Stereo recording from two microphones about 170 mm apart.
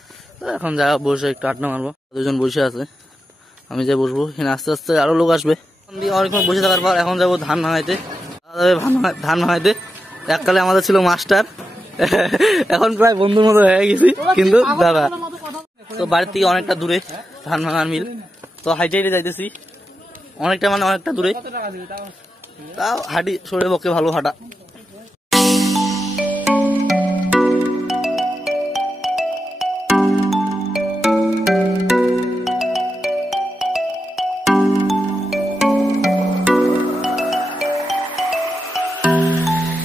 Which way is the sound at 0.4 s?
5° right (ahead or behind).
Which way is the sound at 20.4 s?
Centre (ahead or behind).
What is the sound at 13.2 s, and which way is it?
A man's voice, 30° right (ahead or behind).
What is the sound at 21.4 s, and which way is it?
Speech, 60° right (ahead or behind).